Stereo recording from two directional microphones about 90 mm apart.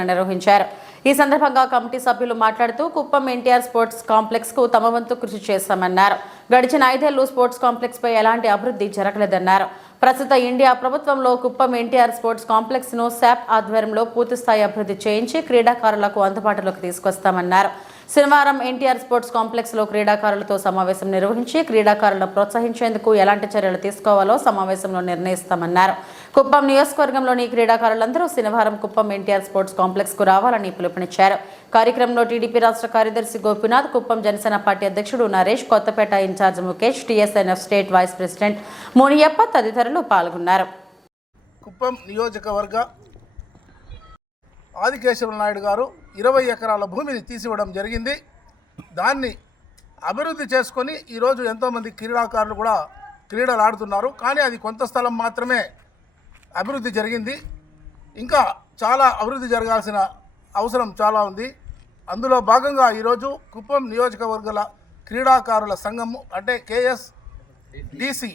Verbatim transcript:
నిర్వహించారు. ఈ సందర్భంగా కమిటీ సభ్యులు మాట్లాడుతూ కుప్పం ఎన్టీఆర్ స్పోర్ట్స్ కాంప్లెక్స్ కు తమ వంతు కృషి చేస్తామన్నారు. గడిచిన ఐదేళ్లు స్పోర్ట్స్ కాంప్లెక్స్ పై ఎలాంటి అభివృద్ధి జరగలేదన్నారు. ప్రస్తుత ఇండియా ప్రభుత్వంలో కుప్పం ఎన్టీఆర్ స్పోర్ట్స్ కాంప్లెక్స్ ను శాప్ ఆధ్వర్యంలో పూర్తిస్థాయి అభివృద్ధి చేయించి క్రీడాకారులకు అందుబాటులోకి తీసుకొస్తామన్నారు. శనివారం ఎన్టీఆర్ స్పోర్ట్స్ కాంప్లెక్స్ లో క్రీడాకారులతో సమావేశం నిర్వహించి క్రీడాకారులను ప్రోత్సహించేందుకు ఎలాంటి చర్యలు తీసుకోవాలో సమావేశంలో నిర్ణయిస్తామన్నారు. కుప్పం నియోజకవర్గంలోని క్రీడాకారులందరూ శనివారం కుప్పం ఎన్టీఆర్ స్పోర్ట్స్ కాంప్లెక్స్ కు రావాలని పిలుపునిచ్చారు. కార్యక్రమంలో టీడీపీ రాష్ట్ర కార్యదర్శి గోపినాథ్, కుప్పం జనసేన పార్టీ అధ్యక్షుడు Naresh, Kothapeta incharge Mukesh, టీఎస్ఎన్ఎఫ్ state vice president Muniyappa తదితరులు పాల్గొన్నారు. కుప్పం నియోజకవర్గ ఆదికేశవ నాయుడు గారు ఇరవై ఎకరాల భూమిని తీసివ్వడం జరిగింది. దాన్ని అభివృద్ధి చేసుకొని ఈరోజు ఎంతోమంది క్రీడాకారులు కూడా క్రీడలు ఆడుతున్నారు. కానీ అది కొంత స్థలం మాత్రమే అభివృద్ధి జరిగింది. ఇంకా చాలా అభివృద్ధి జరగాల్సిన అవసరం చాలా ఉంది. అందులో భాగంగా ఈరోజు కుప్పం నియోజకవర్గాల క్రీడాకారుల సంఘము అంటే కేఎస్డిసి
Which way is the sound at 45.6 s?
40° left (ahead or behind).